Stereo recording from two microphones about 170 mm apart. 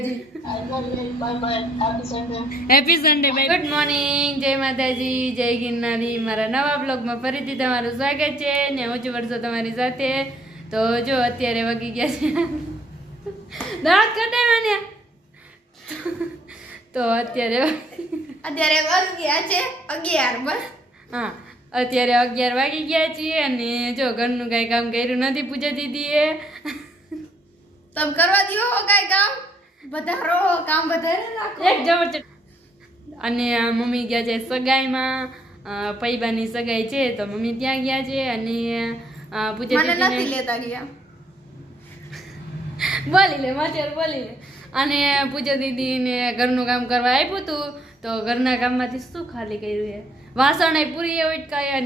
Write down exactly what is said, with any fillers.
Happy Sunday by. Good morning, જય માતાજી, જય ગિરનારી. મારા નવા બ્લોગમાં ફરીથી તમારું સ્વાગત છે ને હું છું વર્ષો તમારી સાથે. તો જો અત્યારે વાગી ગયા છે દાંત કઢાવવાને, તો અત્યારે અત્યારે વાગી ગયા છે અગિયાર. બસ હા, અત્યારે અગિયાર વાગી ગયા છીએ અને જો ઘરનું કાંઈ કામ કર્યું નથી પૂજા દીદીએ. તમે કરવા દો કાંઈ કામ, વધારો કામ વધારે રાખો એક જબરજસ્ત. અને મમ્મી ગયા છે સગાઈમાં, પૈબાની સગાઈ છે તો મમ્મી ત્યાં ગયા છે. અને પૂજા દીદી લેતા ગયા બોલી લે માચર બોલી લે. અને પૂજા દીદીને ઘરનું કામ કરવા આપ્યું હતું તો ઘરના કામમાંથી શું ખાલી કર્યું છે, વાસણ પૂરી ઉટકાયા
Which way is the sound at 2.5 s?
60° left (ahead or behind).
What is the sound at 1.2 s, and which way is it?
A woman's voice, 30° left (ahead or behind).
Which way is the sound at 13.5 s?
Centre (ahead or behind).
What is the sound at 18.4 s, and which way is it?
A woman's voice, 5° left (ahead or behind).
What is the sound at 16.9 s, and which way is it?
Speech, 5° right (ahead or behind).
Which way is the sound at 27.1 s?
5° right (ahead or behind).